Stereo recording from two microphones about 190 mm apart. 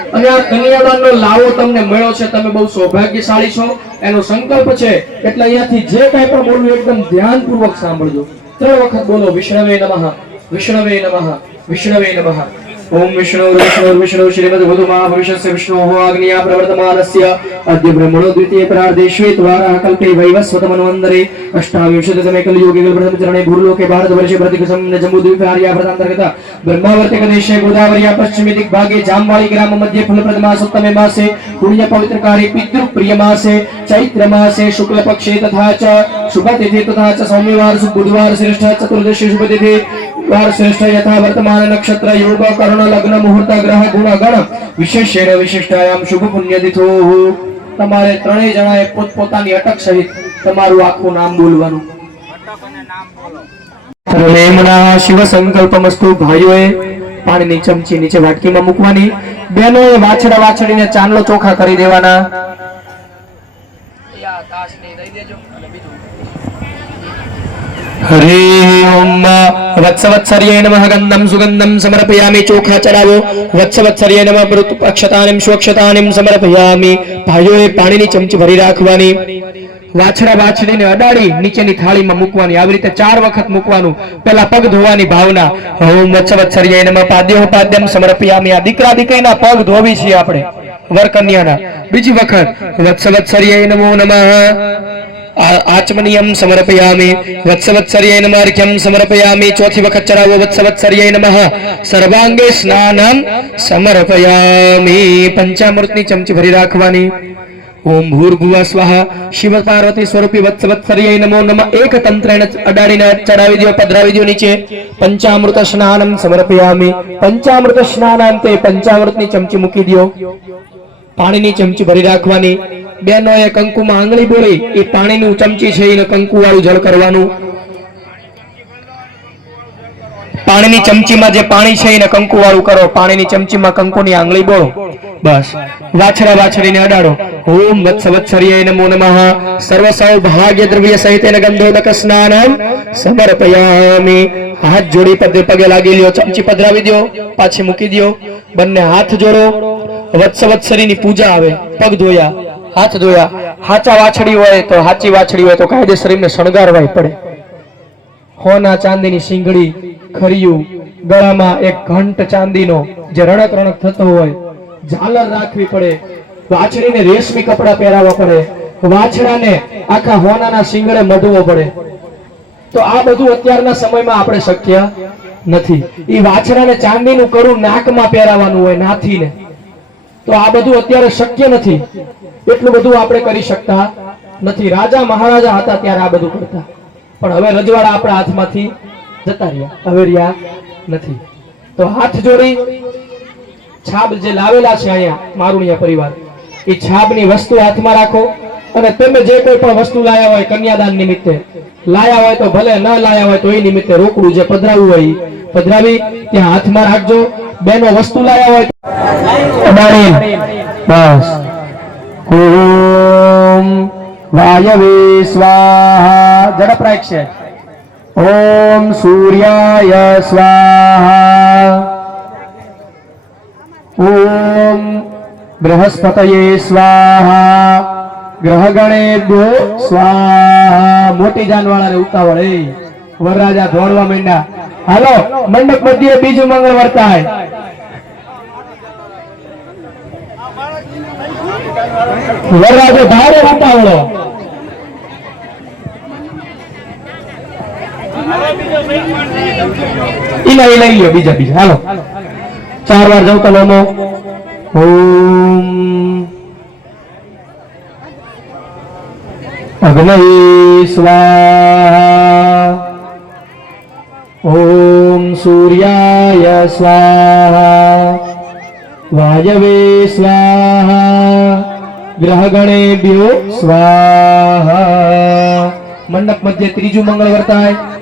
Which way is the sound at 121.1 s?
35° right (ahead or behind).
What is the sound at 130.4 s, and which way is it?
A man's voice, 45° right (ahead or behind).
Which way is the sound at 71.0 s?
65° right (ahead or behind).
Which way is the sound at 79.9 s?
60° right (ahead or behind).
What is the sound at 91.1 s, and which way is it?
A man's voice, 50° right (ahead or behind).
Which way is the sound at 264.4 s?
25° left (ahead or behind).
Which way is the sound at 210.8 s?
Centre (ahead or behind).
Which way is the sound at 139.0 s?
45° right (ahead or behind).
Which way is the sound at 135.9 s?
45° right (ahead or behind).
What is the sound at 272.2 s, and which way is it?
Speech, 25° left (ahead or behind).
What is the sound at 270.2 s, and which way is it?
Music, 25° left (ahead or behind).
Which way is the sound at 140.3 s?
45° right (ahead or behind).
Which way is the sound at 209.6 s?
Centre (ahead or behind).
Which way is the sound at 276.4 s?
15° left (ahead or behind).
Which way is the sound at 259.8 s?
5° left (ahead or behind).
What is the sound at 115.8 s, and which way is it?
Speech, 20° right (ahead or behind).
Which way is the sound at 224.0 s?
Centre (ahead or behind).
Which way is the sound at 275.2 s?
5° left (ahead or behind).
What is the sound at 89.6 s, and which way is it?
A man's voice, 35° right (ahead or behind).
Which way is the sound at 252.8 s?
10° left (ahead or behind).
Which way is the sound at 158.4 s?
5° left (ahead or behind).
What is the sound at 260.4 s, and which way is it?
Wind instrument, 15° left (ahead or behind).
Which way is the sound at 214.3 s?
15° left (ahead or behind).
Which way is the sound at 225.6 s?
Centre (ahead or behind).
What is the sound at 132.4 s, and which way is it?
Speech, 20° right (ahead or behind).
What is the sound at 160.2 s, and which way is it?
A man's voice, 15° left (ahead or behind).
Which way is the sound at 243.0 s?
30° left (ahead or behind).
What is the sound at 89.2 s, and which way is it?
A man's voice, 20° right (ahead or behind).